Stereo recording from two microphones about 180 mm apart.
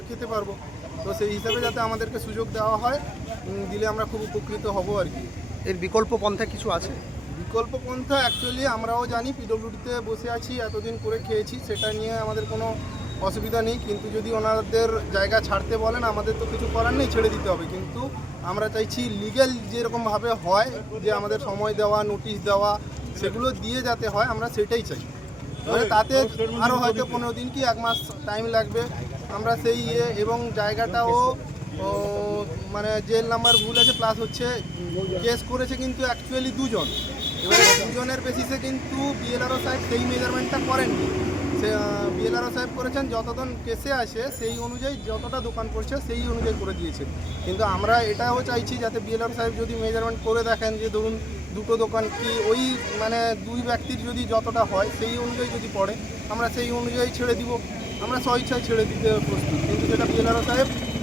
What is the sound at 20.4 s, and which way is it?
Speech, centre (ahead or behind).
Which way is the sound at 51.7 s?
Centre (ahead or behind).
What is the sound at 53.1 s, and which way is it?
Speech, centre (ahead or behind).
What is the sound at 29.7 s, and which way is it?
Speech, 5° left (ahead or behind).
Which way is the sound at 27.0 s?
Centre (ahead or behind).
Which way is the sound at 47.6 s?
5° left (ahead or behind).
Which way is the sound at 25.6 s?
25° right (ahead or behind).